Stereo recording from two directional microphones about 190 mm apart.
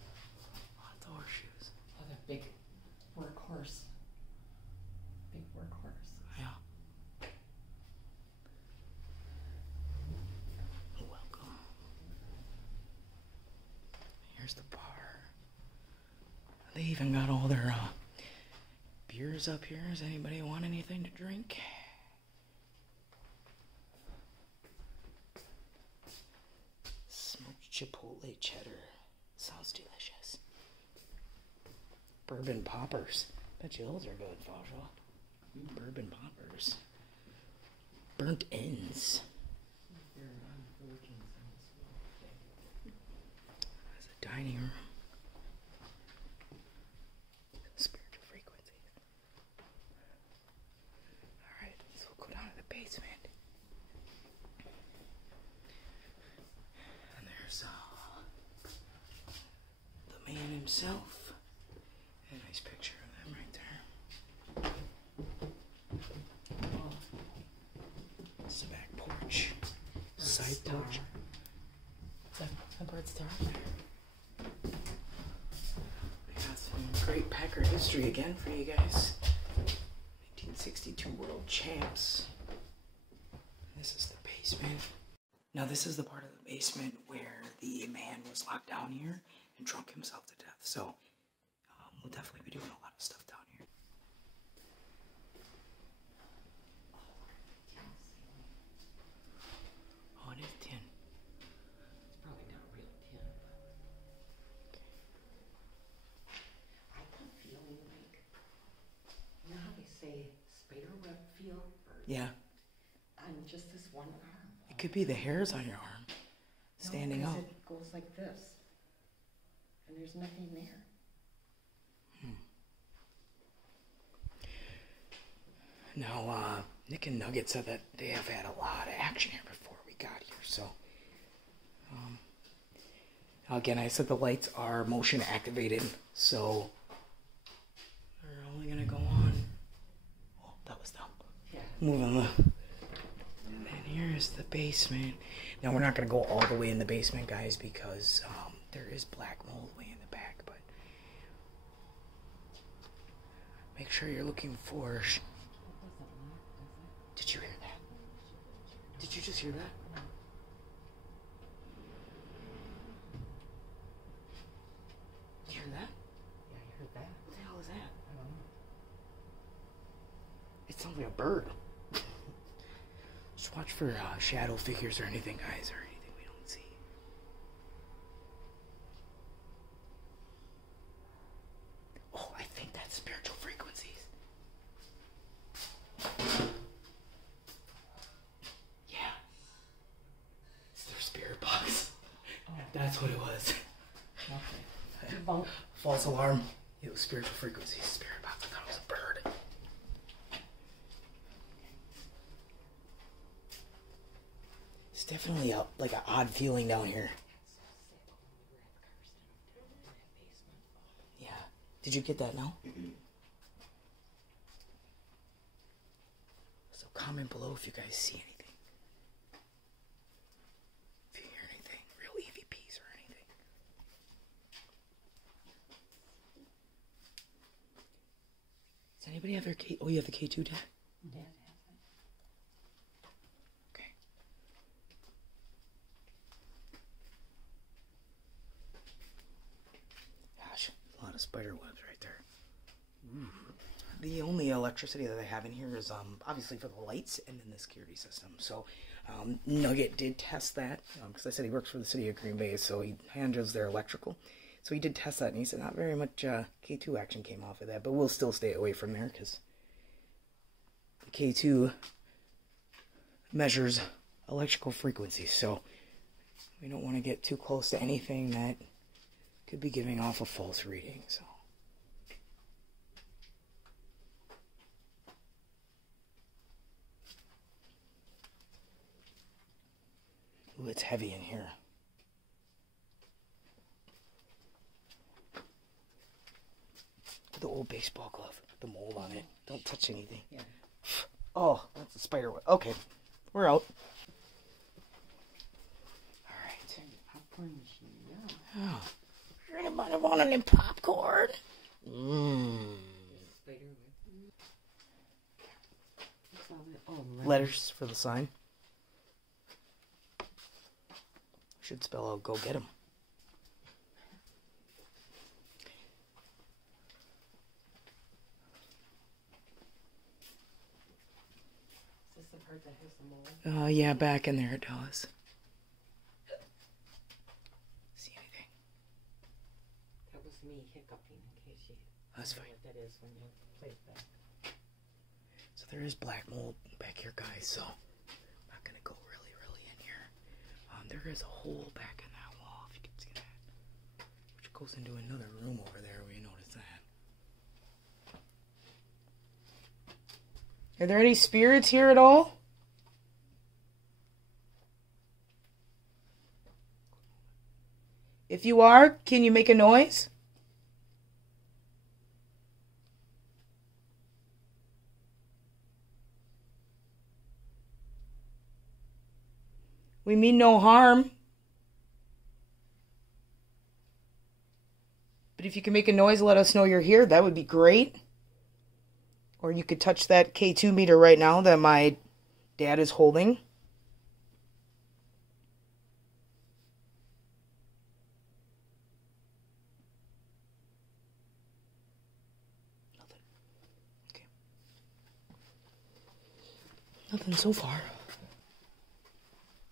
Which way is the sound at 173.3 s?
15° right (ahead or behind).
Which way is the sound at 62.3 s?
5° right (ahead or behind).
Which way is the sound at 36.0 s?
40° right (ahead or behind).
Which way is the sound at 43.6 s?
5° left (ahead or behind).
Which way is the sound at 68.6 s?
40° left (ahead or behind).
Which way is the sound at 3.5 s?
25° left (ahead or behind).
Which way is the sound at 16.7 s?
Centre (ahead or behind).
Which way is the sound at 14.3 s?
15° right (ahead or behind).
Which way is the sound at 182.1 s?
5° left (ahead or behind).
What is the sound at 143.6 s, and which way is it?
Whispering, 5° right (ahead or behind).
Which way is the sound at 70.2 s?
25° left (ahead or behind).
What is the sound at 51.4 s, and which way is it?
Whispering, 10° right (ahead or behind).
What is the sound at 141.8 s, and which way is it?
Speech, 30° right (ahead or behind).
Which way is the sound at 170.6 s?
10° right (ahead or behind).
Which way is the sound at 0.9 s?
15° right (ahead or behind).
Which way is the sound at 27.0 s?
Centre (ahead or behind).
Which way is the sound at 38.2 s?
35° right (ahead or behind).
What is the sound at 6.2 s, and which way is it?
Whispering, centre (ahead or behind).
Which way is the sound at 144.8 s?
5° right (ahead or behind).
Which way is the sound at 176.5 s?
Centre (ahead or behind).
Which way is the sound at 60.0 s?
30° left (ahead or behind).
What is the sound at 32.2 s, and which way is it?
Speech, 10° right (ahead or behind).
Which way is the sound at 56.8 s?
5° left (ahead or behind).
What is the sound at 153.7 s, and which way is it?
Speech, 10° right (ahead or behind).